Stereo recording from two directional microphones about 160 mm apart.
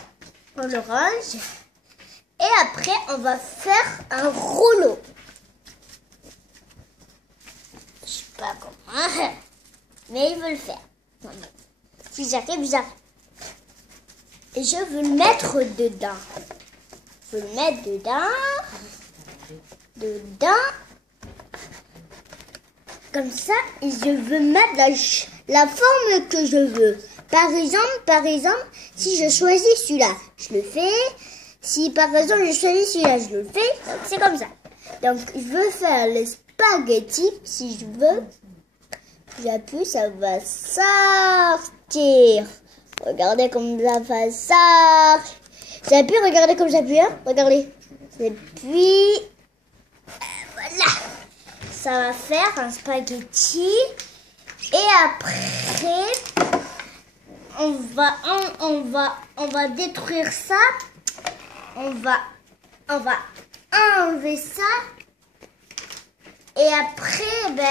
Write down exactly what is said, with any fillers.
On le range. Et après, on va faire un rouleau. Je sais pas comment, mais il veut le faire. Si j'arrive, j'arrive. Et je veux le mettre dedans. Je veux le mettre dedans. Dedans. Comme ça, et je veux mettre la, la forme que je veux. Par exemple, par exemple, si je choisis celui-là, je le fais. Si par exemple je choisis celui-là, je le fais. C'est comme ça. Donc je veux faire les spaghettis. Si je veux, j'appuie, ça va sortir. Regardez comme ça va sortir. J'appuie, regardez comme j'appuie. Hein? Regardez. Et puis, voilà. Ça va faire un spaghetti. Et après, on va, on, on va, on va détruire ça. On va, on va enlever ça. Et après, ben,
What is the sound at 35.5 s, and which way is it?
A child's voice, 20° right (ahead or behind).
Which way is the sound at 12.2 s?
Centre (ahead or behind).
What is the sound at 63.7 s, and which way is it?
A child's voice, 20° right (ahead or behind).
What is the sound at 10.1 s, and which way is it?
A child's voice, centre (ahead or behind).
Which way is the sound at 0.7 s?
Centre (ahead or behind).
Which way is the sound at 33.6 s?
10° right (ahead or behind).